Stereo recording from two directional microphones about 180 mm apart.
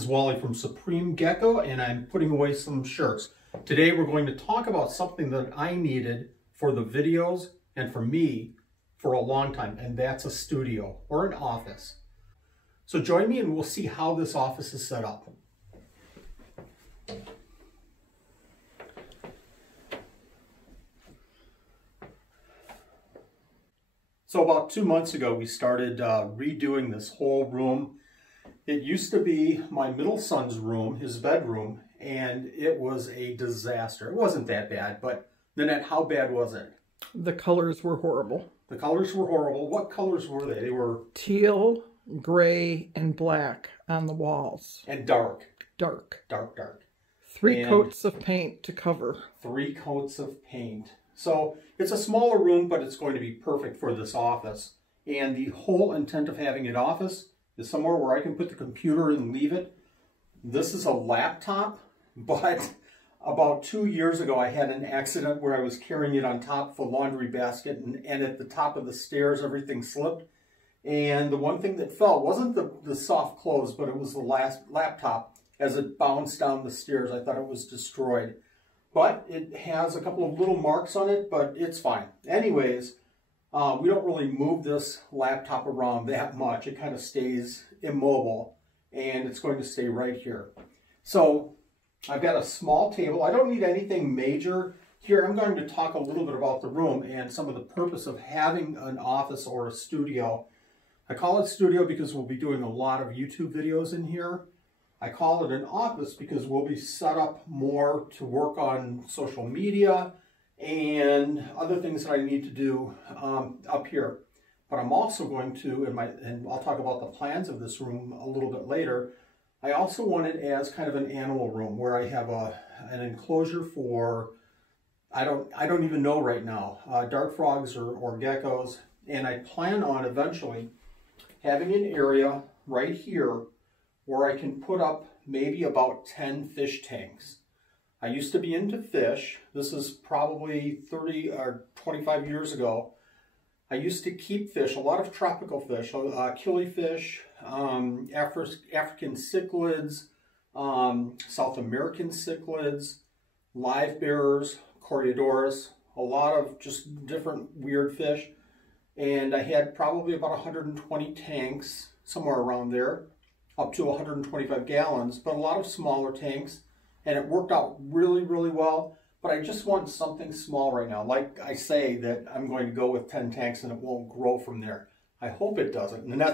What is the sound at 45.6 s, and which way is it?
Speech, 35° right (ahead or behind).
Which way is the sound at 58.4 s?
20° right (ahead or behind).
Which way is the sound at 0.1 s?
Centre (ahead or behind).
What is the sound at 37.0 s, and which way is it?
Speech, 30° right (ahead or behind).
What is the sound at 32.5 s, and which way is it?
Speech, 20° right (ahead or behind).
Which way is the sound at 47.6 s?
35° right (ahead or behind).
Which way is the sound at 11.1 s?
Centre (ahead or behind).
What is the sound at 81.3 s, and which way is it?
Speech, 10° right (ahead or behind).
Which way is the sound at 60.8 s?
20° right (ahead or behind).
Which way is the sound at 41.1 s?
30° right (ahead or behind).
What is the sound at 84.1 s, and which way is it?
Speech, 15° right (ahead or behind).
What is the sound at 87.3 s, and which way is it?
Speech, 15° right (ahead or behind).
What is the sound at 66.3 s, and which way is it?
Speech, 15° right (ahead or behind).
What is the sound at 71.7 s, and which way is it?
Speech, 15° right (ahead or behind).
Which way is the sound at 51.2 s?
Centre (ahead or behind).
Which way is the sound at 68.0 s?
15° right (ahead or behind).